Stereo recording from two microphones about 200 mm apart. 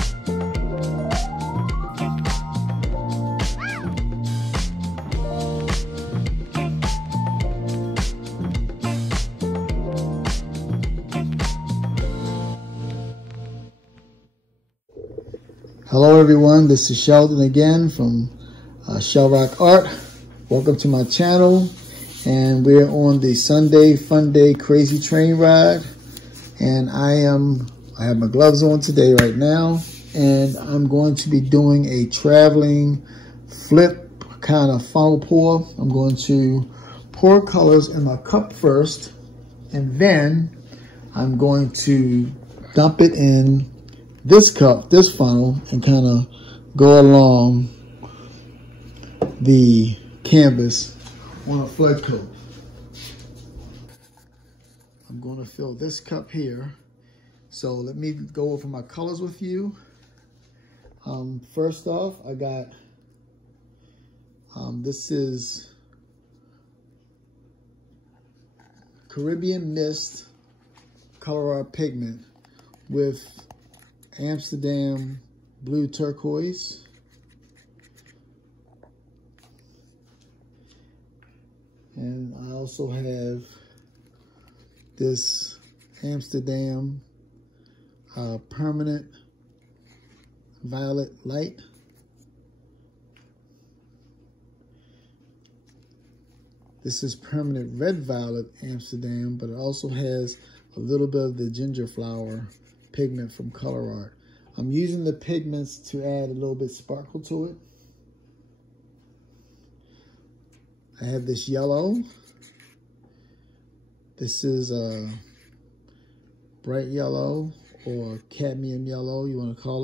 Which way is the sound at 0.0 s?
Centre (ahead or behind).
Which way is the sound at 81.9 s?
45° right (ahead or behind).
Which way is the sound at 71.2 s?
10° right (ahead or behind).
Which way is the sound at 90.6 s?
25° right (ahead or behind).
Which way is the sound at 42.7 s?
35° right (ahead or behind).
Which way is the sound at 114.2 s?
25° right (ahead or behind).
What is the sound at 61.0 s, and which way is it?
Speech, 35° right (ahead or behind).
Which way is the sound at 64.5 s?
30° right (ahead or behind).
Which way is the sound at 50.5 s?
5° right (ahead or behind).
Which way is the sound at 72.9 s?
25° right (ahead or behind).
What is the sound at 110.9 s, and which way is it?
Speech, 20° right (ahead or behind).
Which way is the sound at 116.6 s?
25° right (ahead or behind).